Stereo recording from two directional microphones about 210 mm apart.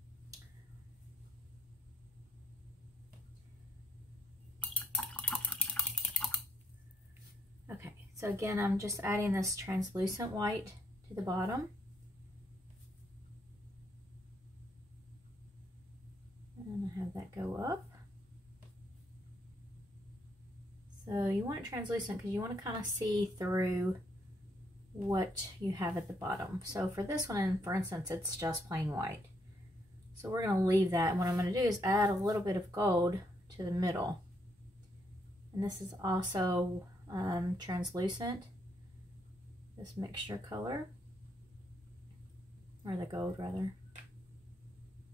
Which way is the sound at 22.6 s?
15° right (ahead or behind).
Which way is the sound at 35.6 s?
15° right (ahead or behind).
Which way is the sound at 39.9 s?
20° right (ahead or behind).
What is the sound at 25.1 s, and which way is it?
Speech, 15° right (ahead or behind).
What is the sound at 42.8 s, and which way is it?
Speech, 20° right (ahead or behind).